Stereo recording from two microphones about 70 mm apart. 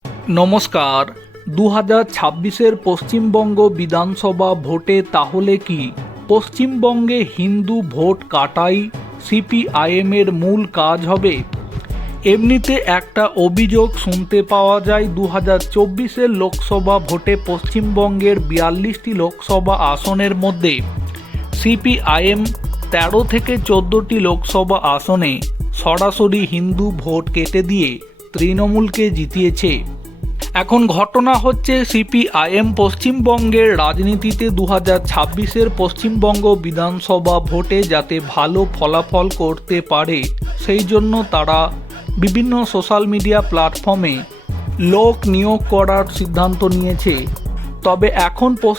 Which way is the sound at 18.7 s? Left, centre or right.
Left.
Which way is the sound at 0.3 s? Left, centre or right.
Centre.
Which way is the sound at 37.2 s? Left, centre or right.
Centre.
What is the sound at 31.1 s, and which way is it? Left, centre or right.
Speech, centre.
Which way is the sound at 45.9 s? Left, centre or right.
Left.